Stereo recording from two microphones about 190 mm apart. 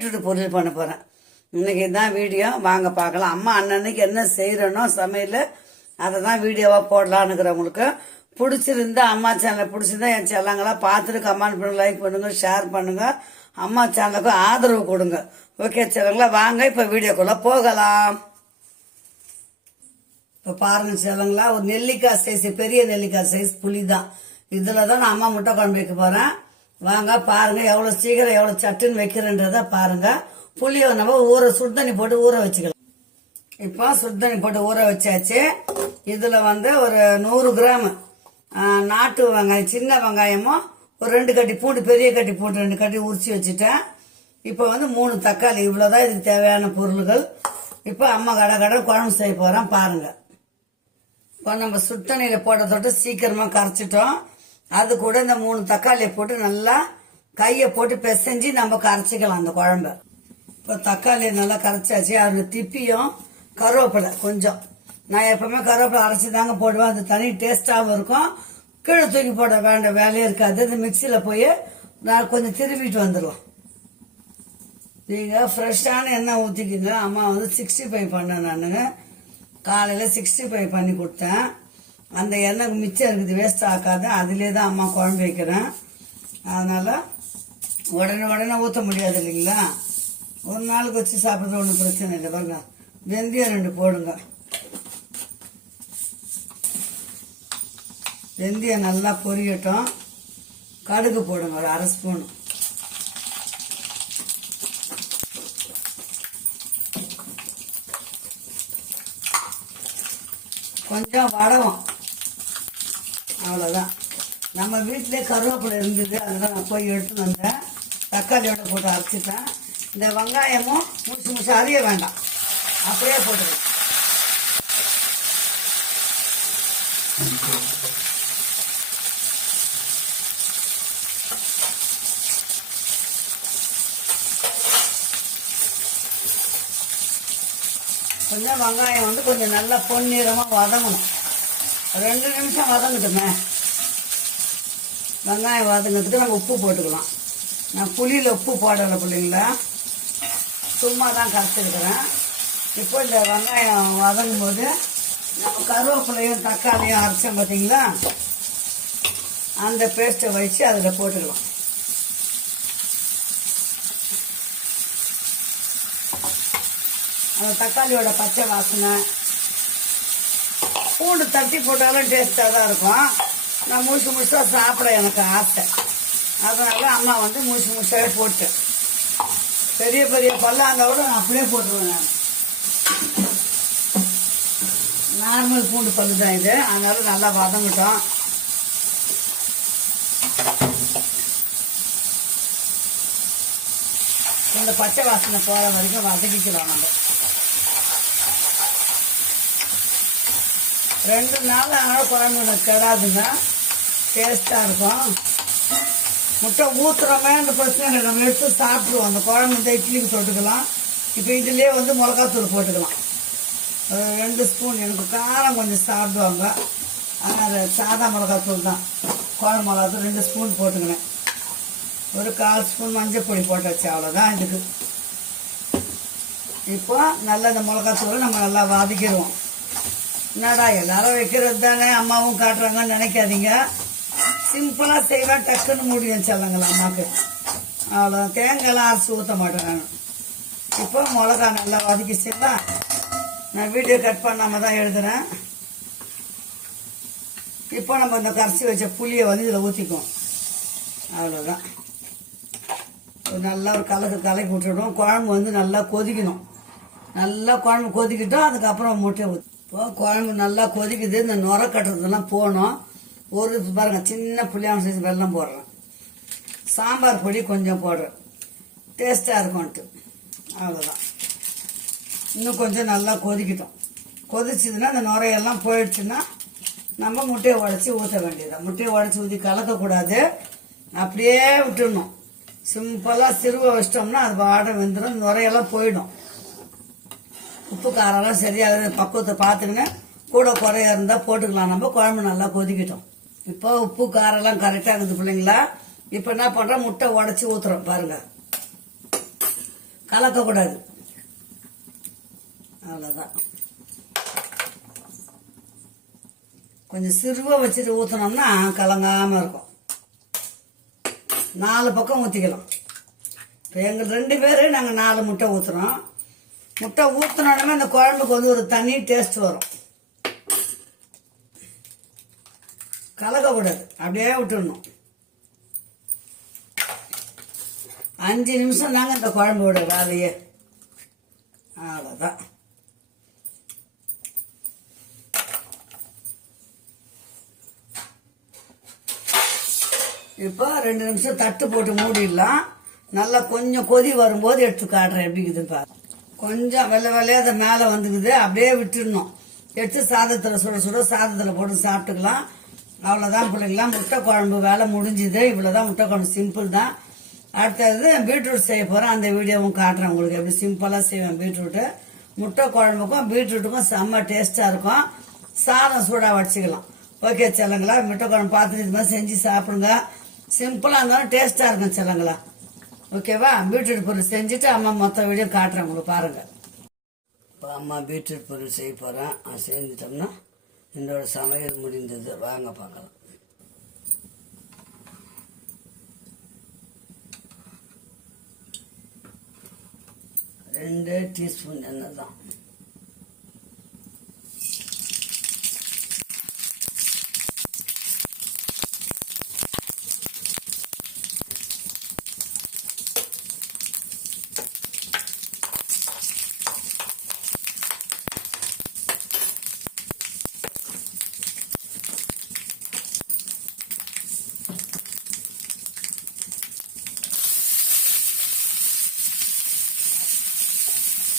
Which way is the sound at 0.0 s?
Centre (ahead or behind).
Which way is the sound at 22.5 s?
45° left (ahead or behind).